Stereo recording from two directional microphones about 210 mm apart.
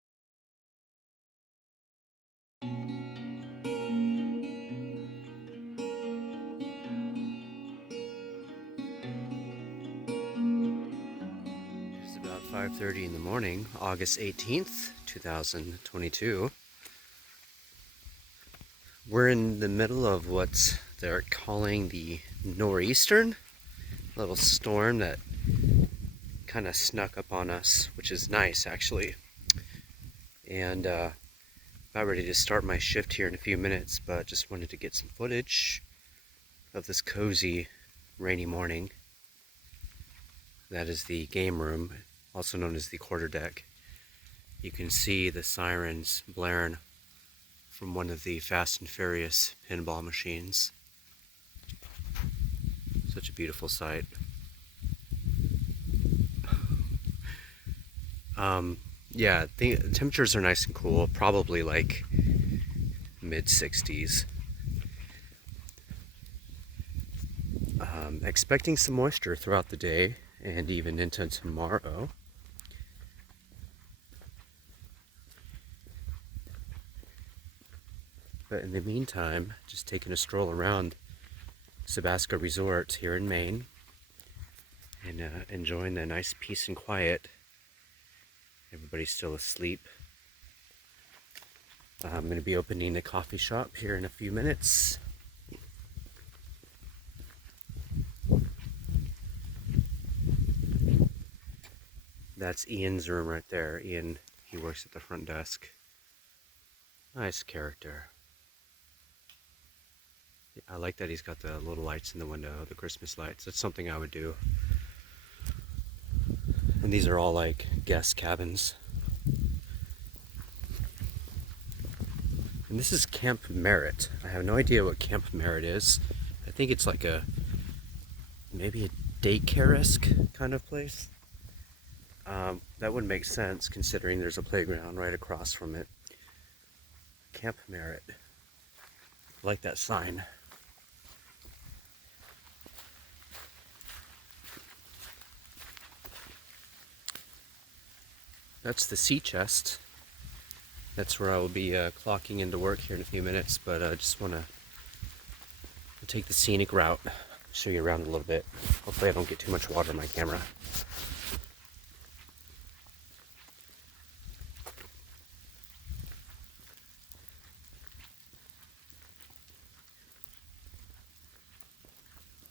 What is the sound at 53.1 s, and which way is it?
Speech, 5° right (ahead or behind).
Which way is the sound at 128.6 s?
20° right (ahead or behind).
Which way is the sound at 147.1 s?
20° right (ahead or behind).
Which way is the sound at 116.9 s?
35° right (ahead or behind).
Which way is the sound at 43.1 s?
Centre (ahead or behind).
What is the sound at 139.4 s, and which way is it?
Speech, 25° right (ahead or behind).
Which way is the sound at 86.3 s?
10° left (ahead or behind).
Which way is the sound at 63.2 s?
Centre (ahead or behind).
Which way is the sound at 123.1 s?
20° right (ahead or behind).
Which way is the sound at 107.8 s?
10° right (ahead or behind).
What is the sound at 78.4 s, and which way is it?
Speech, 15° right (ahead or behind).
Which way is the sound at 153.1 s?
30° right (ahead or behind).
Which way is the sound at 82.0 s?
20° right (ahead or behind).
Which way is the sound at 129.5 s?
25° right (ahead or behind).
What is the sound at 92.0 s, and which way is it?
Speech, 10° right (ahead or behind).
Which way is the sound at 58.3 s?
Centre (ahead or behind).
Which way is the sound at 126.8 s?
30° right (ahead or behind).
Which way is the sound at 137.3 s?
15° right (ahead or behind).